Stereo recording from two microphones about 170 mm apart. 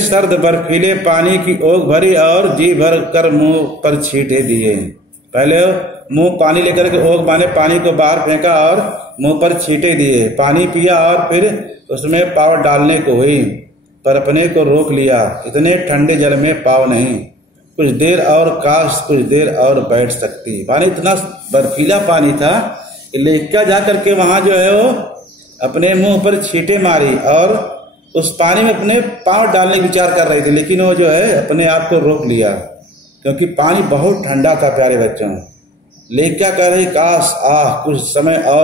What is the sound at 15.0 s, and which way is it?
A man's voice, 45° right (ahead or behind).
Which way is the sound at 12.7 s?
45° right (ahead or behind).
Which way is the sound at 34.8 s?
45° right (ahead or behind).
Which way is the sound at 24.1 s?
45° right (ahead or behind).